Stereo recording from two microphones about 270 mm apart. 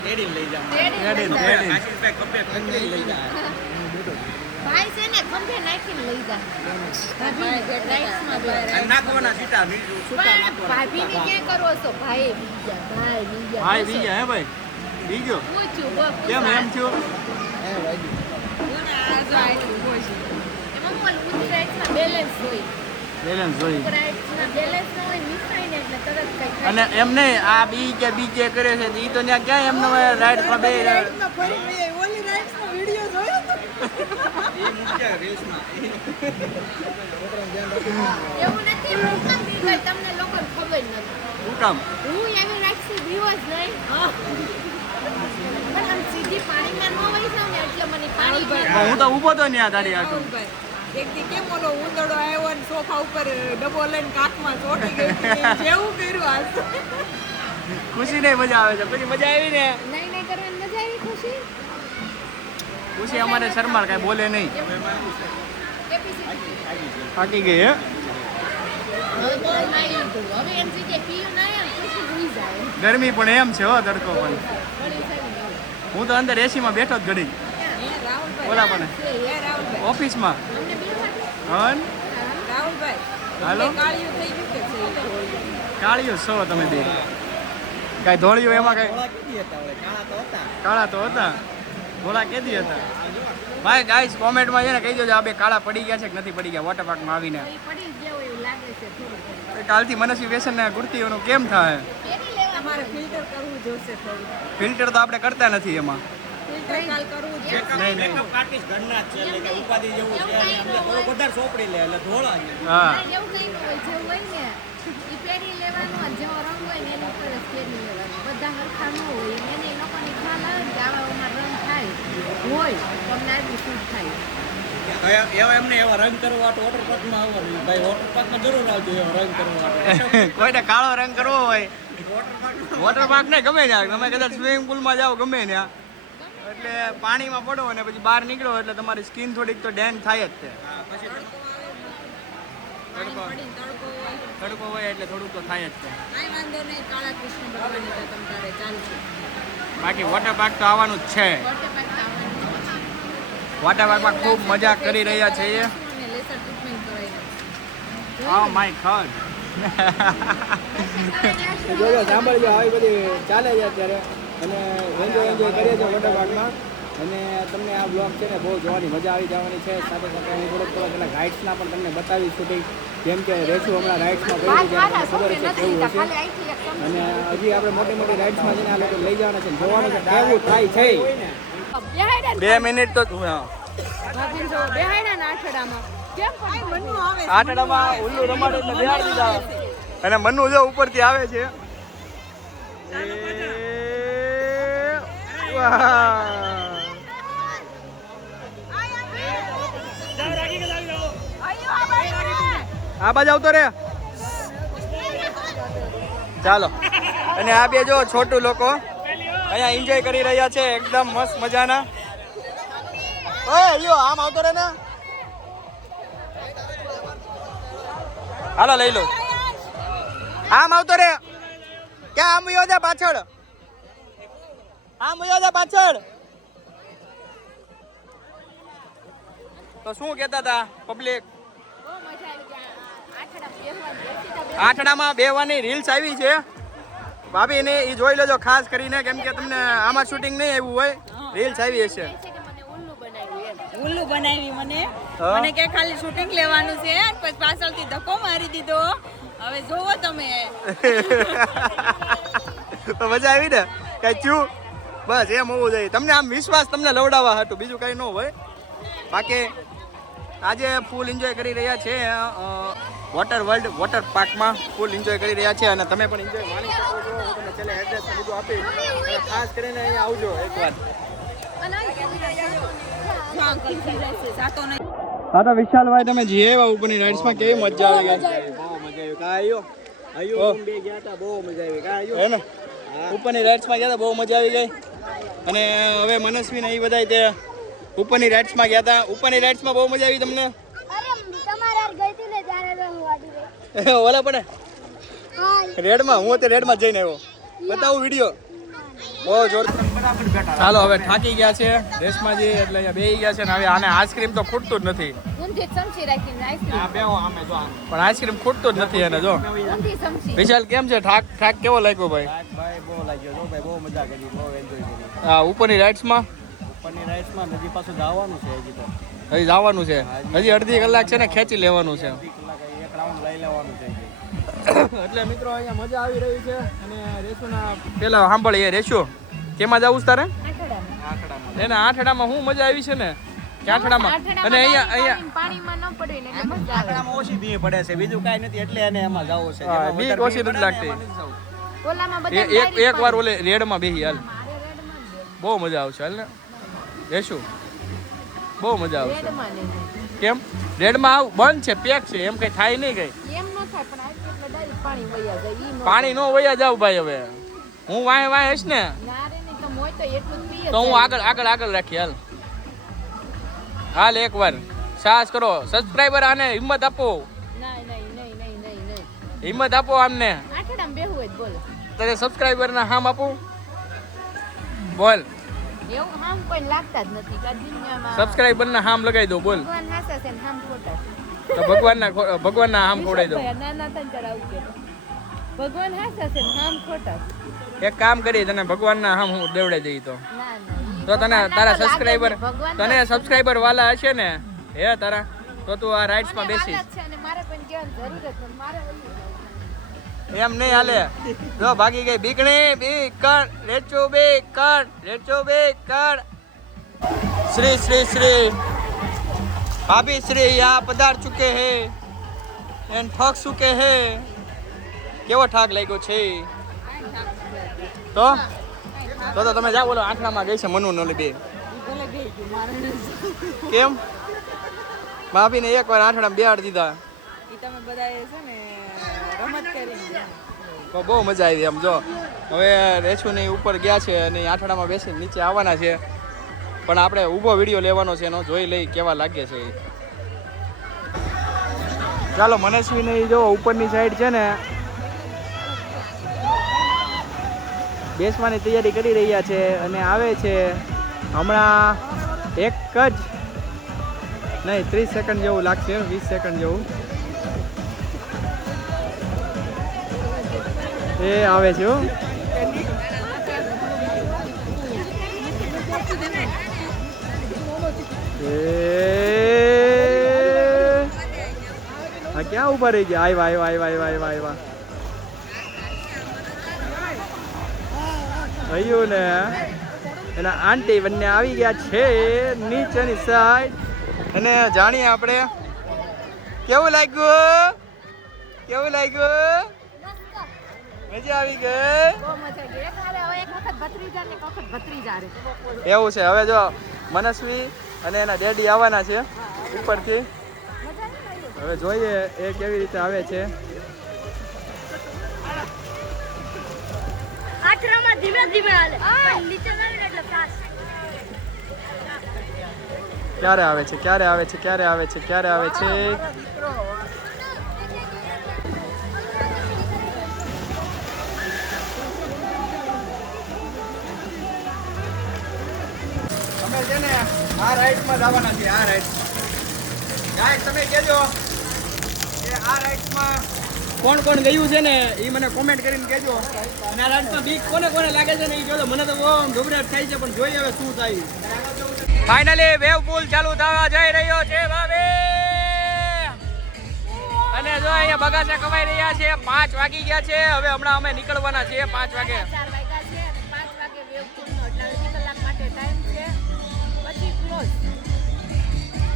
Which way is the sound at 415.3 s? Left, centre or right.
Right.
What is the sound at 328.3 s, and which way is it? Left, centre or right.
Speech, centre.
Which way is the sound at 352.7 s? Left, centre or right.
Centre.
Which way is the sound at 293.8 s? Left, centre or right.
Centre.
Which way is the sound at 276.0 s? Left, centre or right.
Right.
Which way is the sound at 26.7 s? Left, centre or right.
Centre.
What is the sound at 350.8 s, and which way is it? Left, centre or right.
Speech, centre.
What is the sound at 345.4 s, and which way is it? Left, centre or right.
Speech, centre.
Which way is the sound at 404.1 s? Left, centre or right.
Right.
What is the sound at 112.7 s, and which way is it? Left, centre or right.
Speech, right.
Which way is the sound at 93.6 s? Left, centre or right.
Centre.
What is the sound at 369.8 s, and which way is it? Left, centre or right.
Speech, centre.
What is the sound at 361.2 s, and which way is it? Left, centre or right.
Speech, centre.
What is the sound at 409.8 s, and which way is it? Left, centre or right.
A man's voice, right.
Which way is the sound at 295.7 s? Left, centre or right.
Centre.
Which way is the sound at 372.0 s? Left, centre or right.
Centre.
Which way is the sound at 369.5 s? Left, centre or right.
Centre.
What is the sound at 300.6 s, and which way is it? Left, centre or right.
Speech, centre.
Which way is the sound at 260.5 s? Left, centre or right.
Centre.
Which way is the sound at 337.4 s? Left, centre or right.
Right.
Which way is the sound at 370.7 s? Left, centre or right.
Right.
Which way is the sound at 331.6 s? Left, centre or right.
Centre.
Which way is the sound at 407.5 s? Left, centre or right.
Centre.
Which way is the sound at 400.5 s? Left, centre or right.
Right.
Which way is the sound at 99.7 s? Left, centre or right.
Centre.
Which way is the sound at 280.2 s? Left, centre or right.
Right.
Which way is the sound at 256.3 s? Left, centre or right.
Centre.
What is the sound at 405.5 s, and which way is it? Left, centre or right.
A man's voice, right.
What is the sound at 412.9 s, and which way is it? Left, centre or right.
A man's voice, right.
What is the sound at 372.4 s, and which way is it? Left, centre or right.
Speech, centre.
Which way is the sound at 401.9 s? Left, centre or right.
Right.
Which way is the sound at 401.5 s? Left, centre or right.
Centre.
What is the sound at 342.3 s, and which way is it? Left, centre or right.
Speech, centre.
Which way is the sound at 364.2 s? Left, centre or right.
Centre.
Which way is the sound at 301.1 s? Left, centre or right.
Left.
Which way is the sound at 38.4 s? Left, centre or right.
Centre.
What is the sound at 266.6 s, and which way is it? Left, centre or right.
Speech, left.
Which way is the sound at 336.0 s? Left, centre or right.
Centre.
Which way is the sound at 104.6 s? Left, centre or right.
Centre.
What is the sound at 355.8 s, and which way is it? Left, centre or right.
Speech, centre.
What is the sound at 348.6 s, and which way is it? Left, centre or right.
Speech, centre.